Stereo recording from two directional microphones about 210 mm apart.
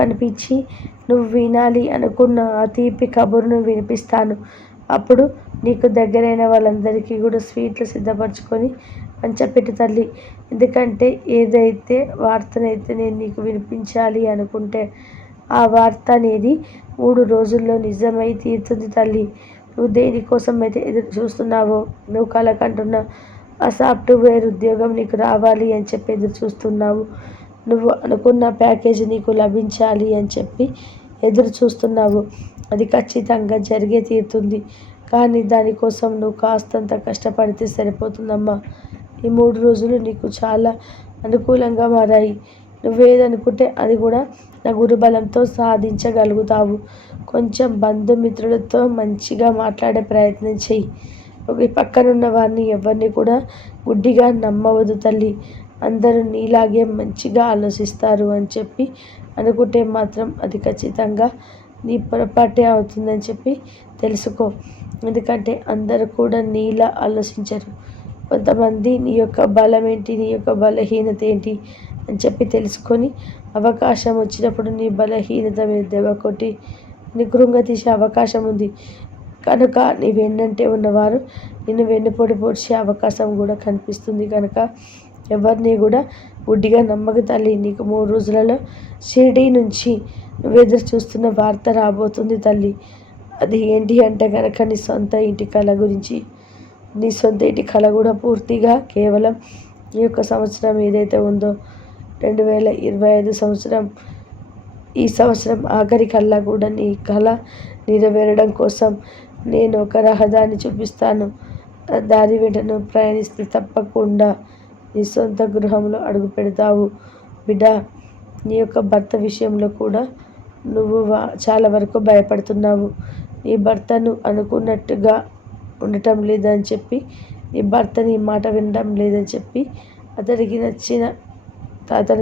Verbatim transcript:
కనిపించి, నువ్వు వినాలి అనుకున్న ఆ తీపి కబురును వినిపిస్తాను. అప్పుడు నీకు దగ్గరైన వాళ్ళందరికీ కూడా స్వీట్లు సిద్ధపరచుకొని పంచపెట్టు తల్లి. ఎందుకంటే ఏదైతే వార్తనైతే నేను నీకు వినిపించాలి అనుకుంటే ఆ వార్త అనేది మూడు రోజుల్లో నిజమై తీరుతుంది తల్లి. నువ్వు దేనికోసం అయితే ఎదురు చూస్తున్నావో, నువ్వు కలకంటున్న ఆ సాఫ్ట్వేర్ ఉద్యోగం నీకు రావాలి అని చెప్పి ఎదురు చూస్తున్నావు, నువ్వు అనుకున్న ప్యాకేజీ నీకు లభించాలి అని చెప్పి ఎదురు చూస్తున్నావు. అది ఖచ్చితంగా జరిగే తీరుతుంది. కానీ దానికోసం నువ్వు కాస్తంత కష్టపడితే సరిపోతుందమ్మా. ఈ మూడు రోజులు నీకు చాలా అనుకూలంగా మారాయి. నువ్వేదనుకుంటే అది కూడా నా గురుబలంతో సాధించగలుగుతావు. కొంచెం బంధుమిత్రులతో మంచిగా మాట్లాడే ప్రయత్నం చెయ్యి. ఒక పక్కనున్న వారిని ఎవరిని కూడా గుడ్డిగా నమ్మవద్దు తల్లి. అందరూ నీలాగే మంచిగా ఆలోచిస్తారు అని చెప్పి అనుకుంటే మాత్రం అది ఖచ్చితంగా నీ పొరపాటే అవుతుందని చెప్పి తెలుసుకో. ఎందుకంటే అందరూ కూడా నీలా ఆలోచించరు. కొంతమంది నీ యొక్క బలం ఏంటి, నీ యొక్క బలహీనత ఏంటి అని చెప్పి తెలుసుకొని అవకాశం వచ్చినప్పుడు నీ బలహీనత మీద దెబ్బ కొట్టి నీ కృంగతీసే అవకాశం ఉంది. కనుక నీ వెన్నంటే ఉన్నవారు నిన్ను వెన్నుపోటు పొడిచే అవకాశం కూడా కనిపిస్తుంది. కనుక ఎవరిని కూడా గుడ్డిగా నమ్మక తల్లి. నీకు మూడు రోజులలో షిరిడీ నుంచి నువ్వు ఎదురు చూస్తున్న వార్త రాబోతుంది తల్లి. అది ఏంటి అంటే కనుక నీ సొంత ఇంటి కళ గురించి. నీ సొంత ఇంటి కళ కూడా పూర్తిగా కేవలం ఈ యొక్క సంవత్సరం ఏదైతే ఉందో రెండు వేల ఇరవై ఐదు సంవత్సరం, ఈ సంవత్సరం ఆఖరి కల్లా కూడా నీ కళ నెరవేరడం కోసం నేను ఒక రహదారిని చూపిస్తాను. దారి వెంటను ప్రయాణిస్తే తప్పకుండా నీ సొంత గృహంలో అడుగు పెడతావు బిడ్డ. నీ యొక్క భర్త విషయంలో కూడా నువ్వు చాలా వరకు భయపడుతున్నావు. నీ భర్తను అనుకున్నట్టుగా ఉండటం లేదని చెప్పి, నీ భర్త నీ మాట వినడం లేదని చెప్పి, అతడికి నచ్చిన అతను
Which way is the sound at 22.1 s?
15° left (ahead or behind).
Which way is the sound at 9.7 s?
10° left (ahead or behind).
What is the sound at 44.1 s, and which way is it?
A woman's voice, 25° left (ahead or behind).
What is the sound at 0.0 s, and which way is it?
A woman's voice, 10° left (ahead or behind).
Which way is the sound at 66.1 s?
20° left (ahead or behind).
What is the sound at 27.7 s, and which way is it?
A woman's voice, 25° left (ahead or behind).